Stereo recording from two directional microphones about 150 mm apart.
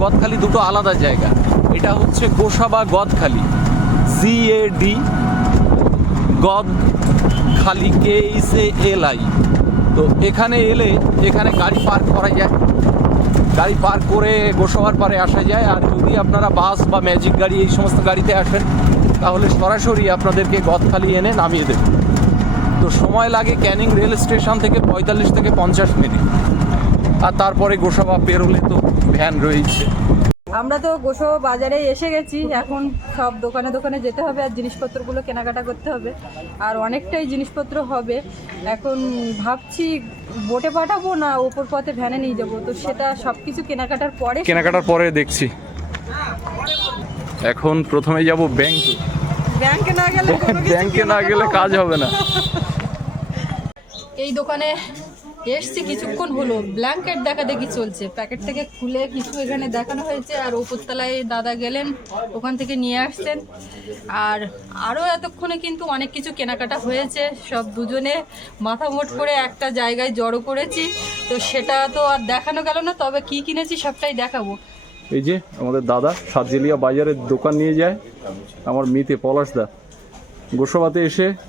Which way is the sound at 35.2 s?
45° right (ahead or behind).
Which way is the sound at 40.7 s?
40° right (ahead or behind).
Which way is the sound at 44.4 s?
5° right (ahead or behind).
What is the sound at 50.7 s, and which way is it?
Speech, 20° right (ahead or behind).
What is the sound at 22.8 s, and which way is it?
Speech, 35° right (ahead or behind).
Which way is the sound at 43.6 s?
40° right (ahead or behind).